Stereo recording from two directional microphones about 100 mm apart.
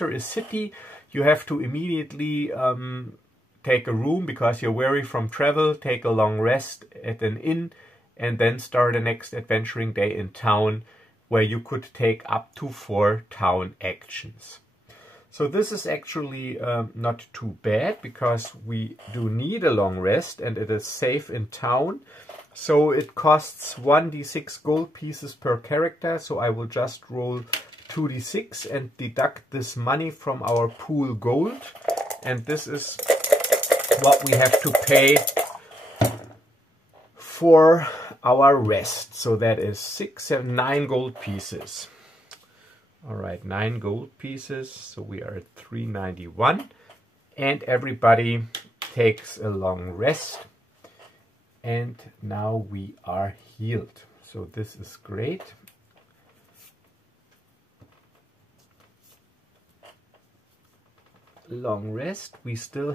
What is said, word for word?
is city, you have to immediately um, take a room because you're weary from travel, take a long rest at an inn, and then start the next adventuring day in town, where you could take up to four town actions. So this is actually um, not too bad, because we do need a long rest and it is safe in town. So it costs one d six gold pieces per character, so I will just roll two d six and deduct this money from our pool gold. And this is what we have to pay for our rest. So that is six, seven, nine gold pieces. All right, nine gold pieces. So we are at three ninety-one. And everybody takes a long rest. And now we are healed. So this is great. Long rest. We still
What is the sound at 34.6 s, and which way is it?
Stir, 10° left (ahead or behind).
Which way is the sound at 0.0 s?
15° left (ahead or behind).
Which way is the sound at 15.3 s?
25° left (ahead or behind).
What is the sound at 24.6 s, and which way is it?
Speech, 40° left (ahead or behind).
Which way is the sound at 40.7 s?
5° left (ahead or behind).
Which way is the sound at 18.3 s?
25° left (ahead or behind).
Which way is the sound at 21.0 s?
30° left (ahead or behind).